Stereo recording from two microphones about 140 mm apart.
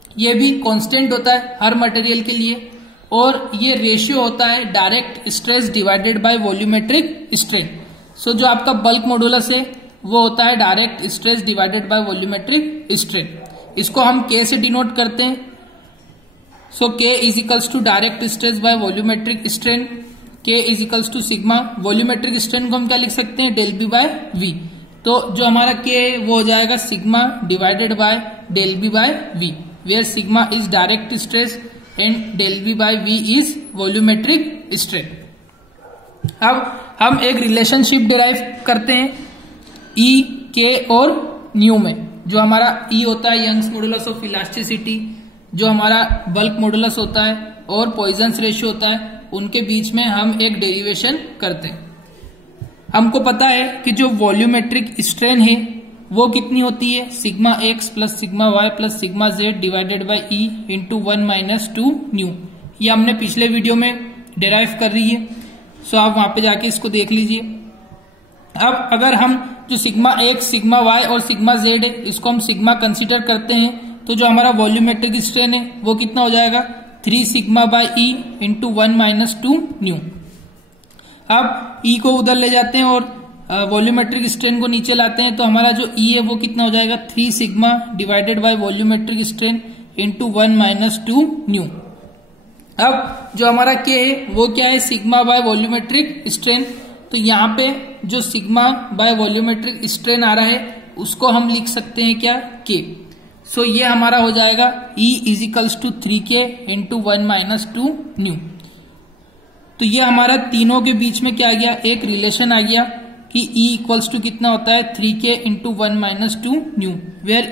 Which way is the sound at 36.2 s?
25° left (ahead or behind).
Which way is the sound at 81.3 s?
50° left (ahead or behind).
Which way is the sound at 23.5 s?
40° left (ahead or behind).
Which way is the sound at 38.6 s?
15° left (ahead or behind).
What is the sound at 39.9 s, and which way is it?
Speech, 45° left (ahead or behind).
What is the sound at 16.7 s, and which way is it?
A man's voice, 40° left (ahead or behind).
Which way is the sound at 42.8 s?
40° left (ahead or behind).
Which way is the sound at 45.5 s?
30° left (ahead or behind).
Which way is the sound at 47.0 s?
30° left (ahead or behind).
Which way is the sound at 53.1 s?
45° left (ahead or behind).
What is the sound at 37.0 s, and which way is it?
A man's voice, 10° left (ahead or behind).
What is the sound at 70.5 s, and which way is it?
Speech, 45° left (ahead or behind).